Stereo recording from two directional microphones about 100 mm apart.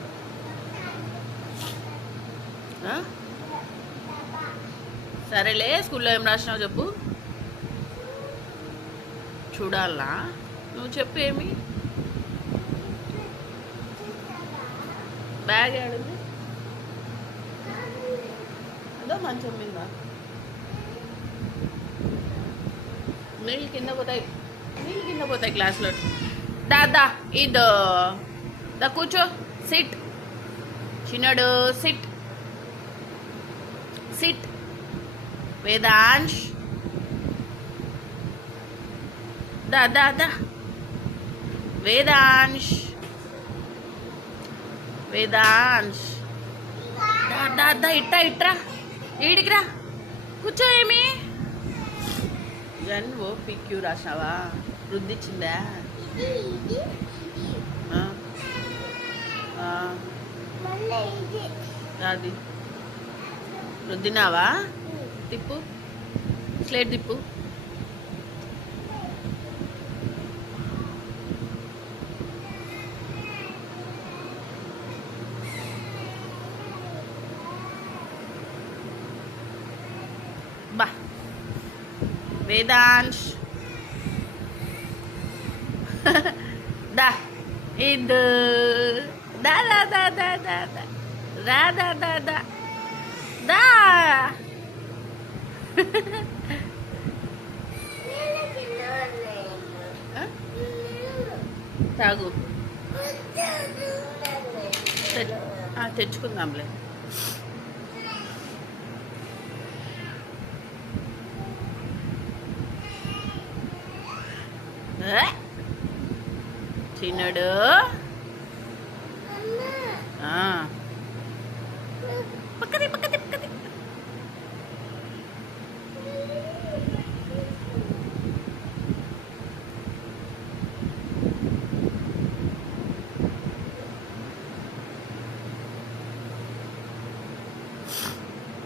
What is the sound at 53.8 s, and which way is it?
A woman's voice, 15° right (ahead or behind).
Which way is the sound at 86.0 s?
25° right (ahead or behind).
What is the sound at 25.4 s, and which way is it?
Speech, centre (ahead or behind).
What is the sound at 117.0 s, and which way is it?
Speech, 15° right (ahead or behind).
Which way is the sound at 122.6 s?
20° right (ahead or behind).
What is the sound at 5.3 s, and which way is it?
Speech, centre (ahead or behind).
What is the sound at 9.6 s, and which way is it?
Speech, 10° right (ahead or behind).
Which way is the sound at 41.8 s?
15° right (ahead or behind).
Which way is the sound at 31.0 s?
25° right (ahead or behind).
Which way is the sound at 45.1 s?
20° right (ahead or behind).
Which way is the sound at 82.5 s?
20° right (ahead or behind).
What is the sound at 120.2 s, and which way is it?
Speech, 15° right (ahead or behind).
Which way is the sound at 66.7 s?
Centre (ahead or behind).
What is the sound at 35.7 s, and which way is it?
Speech, 20° right (ahead or behind).